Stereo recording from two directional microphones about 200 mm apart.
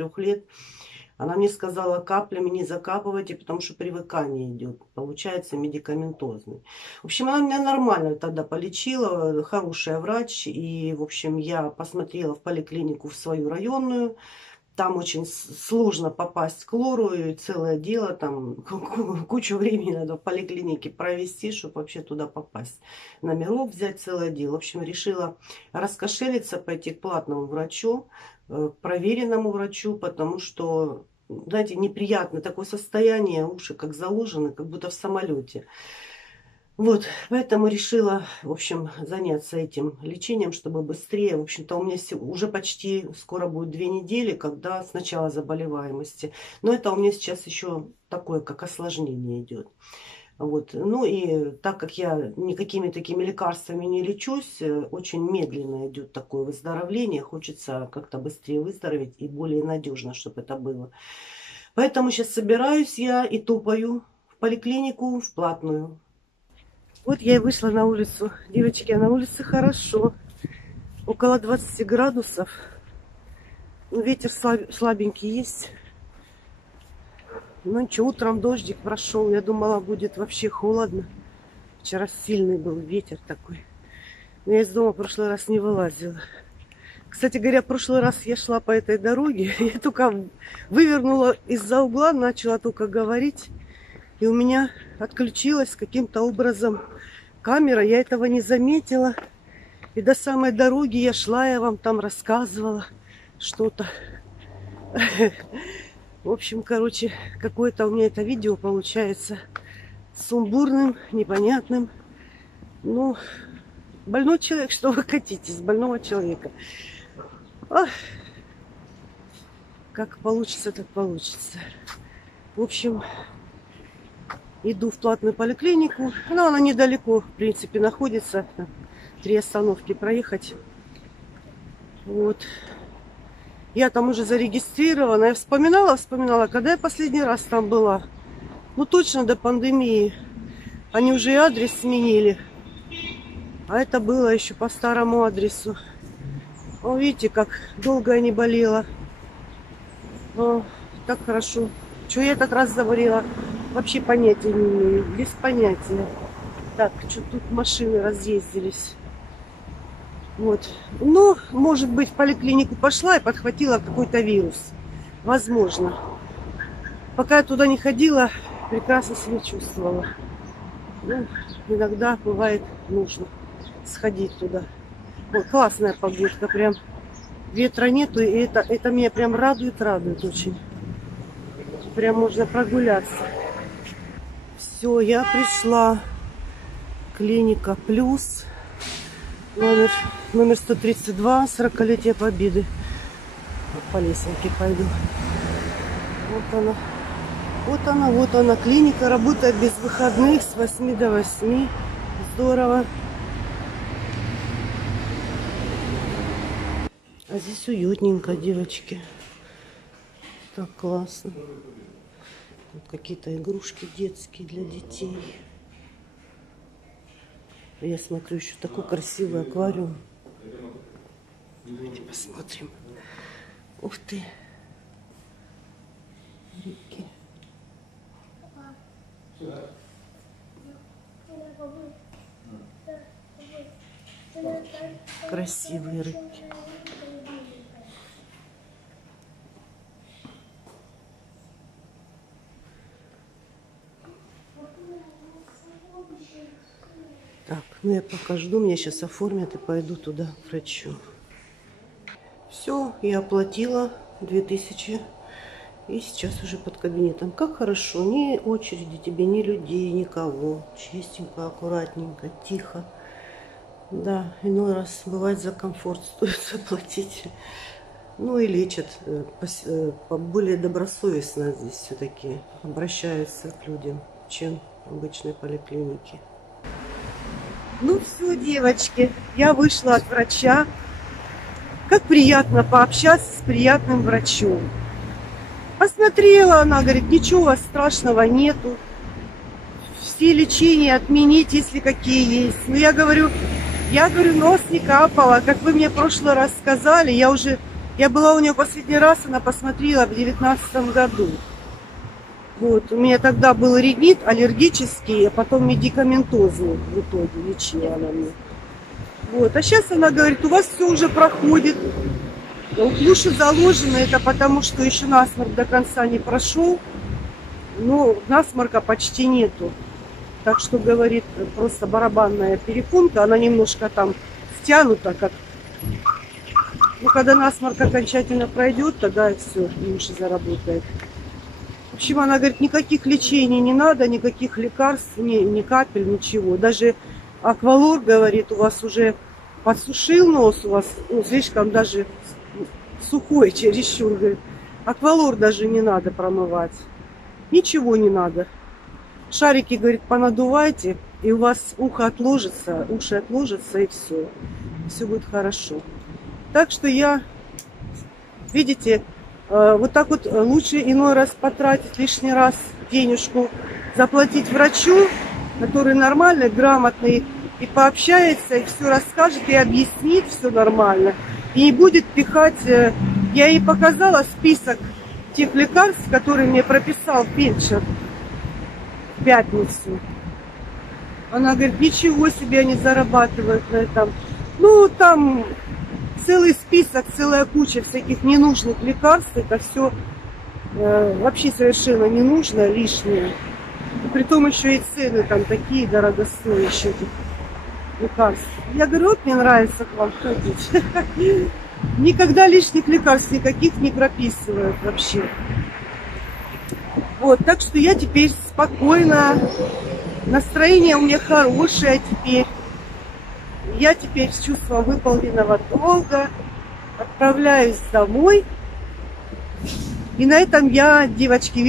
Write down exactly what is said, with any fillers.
лет. Она мне сказала каплями не закапывайте, потому что привыкание идет. Получается медикаментозный. В общем, она меня нормально тогда полечила. Хорошая врач. И, в общем, я посмотрела в поликлинику в свою районную. Там очень сложно попасть к лору. И целое дело. Там кучу времени надо в поликлинике провести, чтобы вообще туда попасть. Номерок взять, целое дело. В общем, решила раскошелиться, пойти к платному врачу. К проверенному врачу, потому что, знаете, неприятное такое состояние, уши как заложены, как будто в самолете. Вот, поэтому решила, в общем, заняться этим лечением, чтобы быстрее. В общем-то, у меня уже почти скоро будет две недели, когда с начала заболеваемости. Но это у меня сейчас еще такое, как осложнение идет. Вот. Ну и так как я никакими такими лекарствами не лечусь, очень медленно идет такое выздоровление. Хочется как-то быстрее выздороветь и более надежно, чтобы это было. Поэтому сейчас собираюсь я и топаю в поликлинику, в платную. Вот я и вышла на улицу. Девочки, а на улице хорошо. Около двадцати градусов. Ветер слабенький есть. Ну ничего, утром дождик прошел. Я думала, будет вообще холодно. Вчера сильный был ветер такой. Но я из дома в прошлый раз не вылазила. Кстати говоря, в прошлый раз я шла по этой дороге. Я только вывернула из-за угла, начала только говорить. И у меня отключилась каким-то образом камера. Я этого не заметила. И до самой дороги я шла, я вам там рассказывала что-то. В общем, короче, какое-то у меня это видео получается сумбурным, непонятным. Ну, больной человек, что вы хотите, с больного человека. Ах, как получится, так получится. В общем, иду в платную поликлинику. Ну, она недалеко, в принципе, находится. Три остановки проехать. Вот. Я там уже зарегистрирована. Я вспоминала, вспоминала, когда я последний раз там была. Ну, точно до пандемии. Они уже и адрес сменили. А это было еще по старому адресу. О, видите, как долго я не болела. О, так хорошо. Что я этот раз заболела? Вообще понятия не имею. Без понятия. Так, что тут машины разъездились. Вот. Ну, может быть, в поликлинику пошла и подхватила какой-то вирус. Возможно. Пока я туда не ходила, прекрасно себя чувствовала. Ну, иногда бывает нужно сходить туда. Вот, классная погодка, прям ветра нету, и это, это меня прям радует, радует очень. Прям можно прогуляться. Все, я пришла. Клиника Плюс. Номер, номер сто тридцать два, сорокалетие Победы. По лесенке пойду. Вот она. Вот она, вот она. Клиника работает без выходных с восьми до восьми. Здорово. А здесь уютненько, девочки. Так классно. Какие-то игрушки детские для детей. Я смотрю, еще такой красивый аквариум. Давайте посмотрим. Ух ты. Рыбки. Apa? Sudah. Красивый рыбки. Так, ну я пока жду, меня сейчас оформят и пойду туда к врачу. Все, я оплатила две тысячи. И сейчас уже под кабинетом. Как хорошо, ни очереди тебе, ни людей, никого. Чистенько, аккуратненько, тихо. Да, иной раз бывает за комфорт стоит заплатить. Ну и лечат более добросовестно здесь все-таки. Обращаются к людям, чем в обычной поликлинике. Ну все, девочки, я вышла от врача. Как приятно пообщаться с приятным врачом. Посмотрела, она говорит, ничего у вас страшного нету. Все лечения отменить, если какие есть. Ну я говорю, я говорю, нос не капала. Как вы мне в прошлый раз сказали, я уже, я была у нее последний раз, она посмотрела в девятнадцатом году. Вот, у меня тогда был ринит аллергический, а потом медикаментозный в итоге лечила она мне. Вот, а сейчас она говорит, у вас все уже проходит. Уши заложены, это потому что еще насморк до конца не прошел. Но насморка почти нету. Так что, говорит, просто барабанная перепонка, она немножко там стянута, как... Ну, когда насморк окончательно пройдет, тогда все, уши заработает. В общем, она говорит, никаких лечений не надо, никаких лекарств, ни, ни капель, ничего. Даже аквалор, говорит, у вас уже подсушил нос, у вас, ну, слишком даже... сухой, чересчур, говорит. Аквалор даже не надо промывать. Ничего не надо. Шарики, говорит, понадувайте, и у вас ухо отложится, уши отложатся, и все. Все будет хорошо. Так что я, видите, вот так вот лучше иной раз потратить лишний раз денежку, заплатить врачу, который нормальный, грамотный, и пообщается, и все расскажет, и объяснит все нормально. И не будет пихать. Я ей показала список тех лекарств, которые мне прописал фельдшер в пятницу. Она говорит, ничего себе они зарабатывают на этом. Ну, там целый список, целая куча всяких ненужных лекарств. Это все э, вообще совершенно не нужно, лишнее. И притом еще и цены там такие дорогостоящие этих лекарств. Я говорю, вот мне нравится к вам ходить. Никогда лишних лекарств никаких не прописывают вообще. Вот, так что я теперь спокойно. Настроение у меня хорошее теперь. Я теперь с чувством выполненного долга отправляюсь домой. И на этом я, девочки,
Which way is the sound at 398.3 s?
10° right (ahead or behind).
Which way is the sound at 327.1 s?
5° right (ahead or behind).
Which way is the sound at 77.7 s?
10° right (ahead or behind).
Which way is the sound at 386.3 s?
10° right (ahead or behind).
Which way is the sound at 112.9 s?
5° right (ahead or behind).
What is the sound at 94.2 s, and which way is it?
Speech, 5° right (ahead or behind).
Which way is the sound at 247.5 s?
10° right (ahead or behind).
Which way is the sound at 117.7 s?
Centre (ahead or behind).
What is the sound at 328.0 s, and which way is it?
Speech, 5° right (ahead or behind).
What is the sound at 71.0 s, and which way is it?
Speech, 10° right (ahead or behind).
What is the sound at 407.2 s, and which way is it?
Speech, 10° right (ahead or behind).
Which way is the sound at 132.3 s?
5° right (ahead or behind).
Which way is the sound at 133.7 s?
5° right (ahead or behind).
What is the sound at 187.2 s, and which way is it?
Speech, 10° right (ahead or behind).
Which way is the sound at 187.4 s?
5° right (ahead or behind).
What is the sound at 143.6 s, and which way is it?
Speech, 5° right (ahead or behind).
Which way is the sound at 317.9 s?
5° right (ahead or behind).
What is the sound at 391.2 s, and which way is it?
Speech, 5° right (ahead or behind).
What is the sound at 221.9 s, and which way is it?
Speech, centre (ahead or behind).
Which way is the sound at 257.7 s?
5° right (ahead or behind).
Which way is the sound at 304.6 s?
5° right (ahead or behind).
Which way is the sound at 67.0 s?
10° right (ahead or behind).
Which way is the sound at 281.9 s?
5° right (ahead or behind).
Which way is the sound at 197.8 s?
20° right (ahead or behind).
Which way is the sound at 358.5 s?
5° right (ahead or behind).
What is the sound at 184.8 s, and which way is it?
Speech, 5° right (ahead or behind).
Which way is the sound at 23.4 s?
5° right (ahead or behind).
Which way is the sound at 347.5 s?
5° right (ahead or behind).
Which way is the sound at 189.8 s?
10° right (ahead or behind).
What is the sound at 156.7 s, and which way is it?
Speech, 10° right (ahead or behind).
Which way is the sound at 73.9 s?
10° right (ahead or behind).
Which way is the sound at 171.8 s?
5° right (ahead or behind).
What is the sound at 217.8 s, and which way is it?
Speech, 10° right (ahead or behind).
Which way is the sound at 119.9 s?
5° right (ahead or behind).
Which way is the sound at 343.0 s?
5° right (ahead or behind).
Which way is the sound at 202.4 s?
5° right (ahead or behind).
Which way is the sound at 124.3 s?
5° right (ahead or behind).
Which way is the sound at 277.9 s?
5° right (ahead or behind).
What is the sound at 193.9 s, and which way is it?
Speech, 15° right (ahead or behind).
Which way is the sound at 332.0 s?
5° right (ahead or behind).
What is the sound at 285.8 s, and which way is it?
Speech, 5° right (ahead or behind).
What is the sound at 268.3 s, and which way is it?
Speech, centre (ahead or behind).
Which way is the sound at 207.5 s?
5° right (ahead or behind).